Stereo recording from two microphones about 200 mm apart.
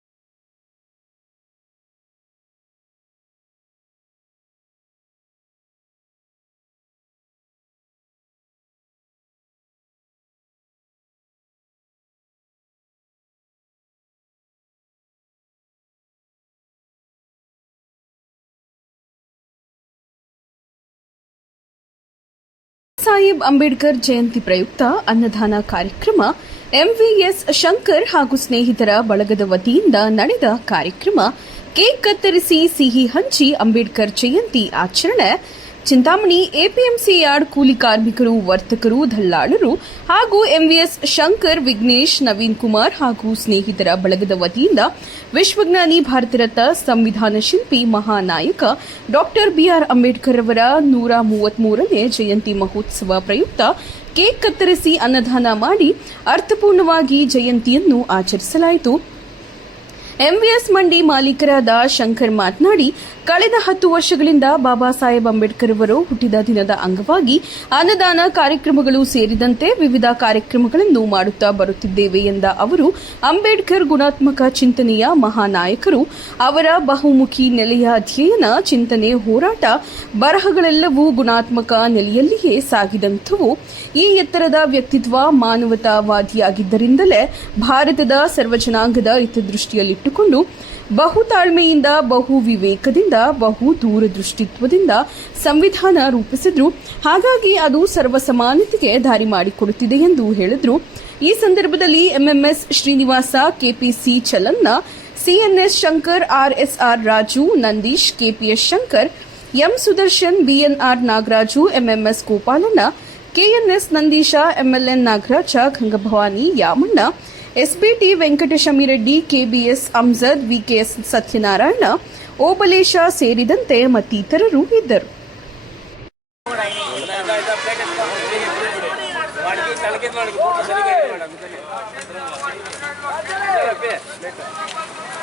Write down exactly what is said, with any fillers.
ಸಾಹೇಬ್ ಅಂಬೇಡ್ಕರ್ ಜಯಂತಿ ಪ್ರಯುಕ್ತ ಅನ್ನದಾನ ಕಾರ್ಯಕ್ರಮ ಎಂವಿಎಸ್ ಶಂಕರ್ ಹಾಗೂ ಸ್ನೇಹಿತರ ಬಳಗದ ವತಿಯಿಂದ ನಡೆದ ಕಾರ್ಯಕ್ರಮ ಕೇಕ್ ಕತ್ತರಿಸಿ ಸಿಹಿ ಹಂಚಿ ಅಂಬೇಡ್ಕರ್ ಜಯಂತಿ ಆಚರಣೆ. ಚಿಂತಾಮಣಿ ಎಪಿಎಂಸಿ ಯಾರ್ಡ್ ಕೂಲಿ ಕಾರ್ಮಿಕರು, ವರ್ತಕರು, ದಲ್ಲಾಳರು ಹಾಗೂ ಎಂವಿಎಸ್ ಶಂಕರ್, ವಿಘ್ನೇಶ್, ನವೀನ್ ಕುಮಾರ್ ಹಾಗೂ ಸ್ನೇಹಿತರ ಬಳಗದ ವತಿಯಿಂದ ವಿಶ್ವಜ್ಞಾನಿ, ಭಾರತರತ್ನ, ಸಂವಿಧಾನ ಶಿಲ್ಪಿ, ಮಹಾನಾಯಕ ಡಾಕ್ಟರ್ ಬಿಆರ್ ಅಂಬೇಡ್ಕರ್ ಅವರ ನೂರ ಮೂವತ್ಮೂರನೇ ಜಯಂತಿ ಮಹೋತ್ಸವ ಪ್ರಯುಕ್ತ ಕೇಕ್ ಕತ್ತರಿಸಿ ಅನ್ನದಾನ ಮಾಡಿ ಅರ್ಥಪೂರ್ಣವಾಗಿ ಜಯಂತಿಯನ್ನು ಆಚರಿಸಲಾಯಿತು. ಎಂವಿಎಸ್ ಮಂಡಿ ಮಾಲೀಕರಾದ ಶಂಕರ್ ಮಾತನಾಡಿ, ಕಳೆದ ಹತ್ತು ವರ್ಷಗಳಿಂದ ಬಾಬಾ ಸಾಹೇಬ್ ಅಂಬೇಡ್ಕರ್ ಅವರು ಹುಟ್ಟಿದ ದಿನದ ಅಂಗವಾಗಿ ಅನ್ನದಾನ ಕಾರ್ಯಕ್ರಮಗಳು ಸೇರಿದಂತೆ ವಿವಿಧ ಕಾರ್ಯಕ್ರಮಗಳನ್ನು ಮಾಡುತ್ತಾ ಬರುತ್ತಿದ್ದೇವೆ ಎಂದ ಅವರು, ಅಂಬೇಡ್ಕರ್ ಗುಣಾತ್ಮಕ ಚಿಂತನೆಯ ಮಹಾನಾಯಕರು. ಅವರ ಬಹುಮುಖಿ ನೆಲೆಯ ಅಧ್ಯಯನ, ಚಿಂತನೆ, ಹೋರಾಟ, ಬರಹಗಳೆಲ್ಲವೂ ಗುಣಾತ್ಮಕ ನೆಲೆಯಲ್ಲಿಯೇ ಸಾಗಿದಂಥವು. ಈ ಎತ್ತರದ ವ್ಯಕ್ತಿತ್ವ ಮಾನವತಾವಾದಿಯಾಗಿದ್ದರಿಂದಲೇ ಭಾರತದ ಸರ್ವಜನಾಂಗದ ಹಿತದೃಷ್ಟಿಯಲ್ಲಿಟ್ಟುಕೊಂಡು ಬಹು ತಾಳ್ಮೆಯಿಂದ, ಬಹು ವಿವೇಕದಿಂದ, ಬಹು ದೂರದೃಷ್ಟಿತ್ವದಿಂದ ಸಂವಿಧಾನ ರೂಪಿಸಿದ್ರು. ಹಾಗಾಗಿ ಅದು ಸರ್ವ ಸಮಾನತೆಗೆ ದಾರಿ ಮಾಡಿಕೊಡುತ್ತಿದೆ ಎಂದು ಹೇಳಿದರು. ಈ ಸಂದರ್ಭದಲ್ಲಿ MMS Srinivasa, KPC ಚಲನ್ನ, CNS Shankar, ಆರ್ಎಸ್ಆರ್ Raju, Nandish, KPS Shankar, M Sudarshan, BNR Nagaraju, MMS ಗೋಪಾಲಣ್ಣ, ಕೆಎನ್ಎಸ್ Nandisha, ಎಂಎಲ್ಎನ್ Nagaraja, ಗಂಗಭವಾನಿ, ಯಾಮಣ್ಣ, ಎಸ್ಬಿಟಿ ವೆಂಕಟೇಶಮಿರೆಡ್ಡಿ, KBS Amjad, ವಿಕೆಎಸ್ Satyanarayana, ಓಬಲೇಶ ಸೇರಿದಂತೆ ಮತ್ತಿತರರು ಇದ್ದರು.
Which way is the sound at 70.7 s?
Centre (ahead or behind).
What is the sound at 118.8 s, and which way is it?
A woman's voice, 15° right (ahead or behind).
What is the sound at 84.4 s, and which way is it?
Speech, 10° left (ahead or behind).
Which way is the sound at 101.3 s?
15° left (ahead or behind).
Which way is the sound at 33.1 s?
20° left (ahead or behind).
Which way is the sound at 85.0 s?
15° left (ahead or behind).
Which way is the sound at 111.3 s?
15° left (ahead or behind).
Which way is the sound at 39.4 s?
15° left (ahead or behind).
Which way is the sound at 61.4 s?
15° left (ahead or behind).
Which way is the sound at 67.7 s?
15° left (ahead or behind).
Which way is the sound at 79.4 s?
15° left (ahead or behind).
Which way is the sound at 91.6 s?
15° right (ahead or behind).